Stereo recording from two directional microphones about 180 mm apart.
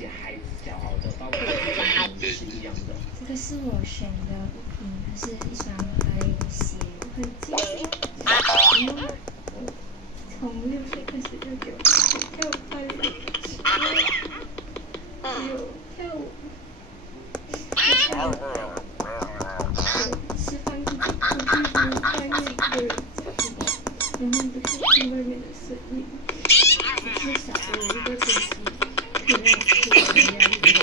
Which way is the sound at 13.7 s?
15° left (ahead or behind).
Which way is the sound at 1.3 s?
20° left (ahead or behind).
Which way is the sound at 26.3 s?
15° left (ahead or behind).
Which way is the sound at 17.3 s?
10° left (ahead or behind).